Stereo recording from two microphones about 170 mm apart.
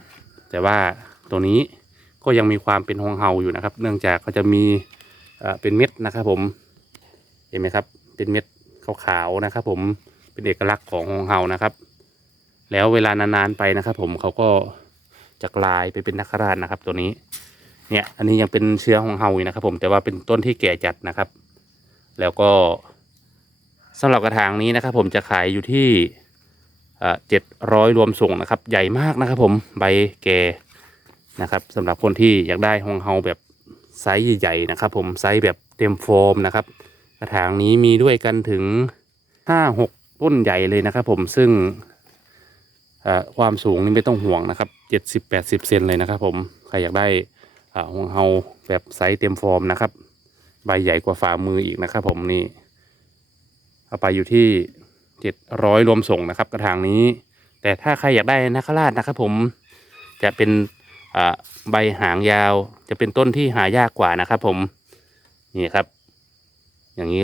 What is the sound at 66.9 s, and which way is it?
Speech, 5° right (ahead or behind).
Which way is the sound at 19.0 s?
5° right (ahead or behind).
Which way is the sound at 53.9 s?
15° right (ahead or behind).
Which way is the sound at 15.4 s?
30° right (ahead or behind).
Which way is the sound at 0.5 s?
5° right (ahead or behind).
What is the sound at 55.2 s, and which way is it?
Speech, centre (ahead or behind).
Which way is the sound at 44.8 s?
50° right (ahead or behind).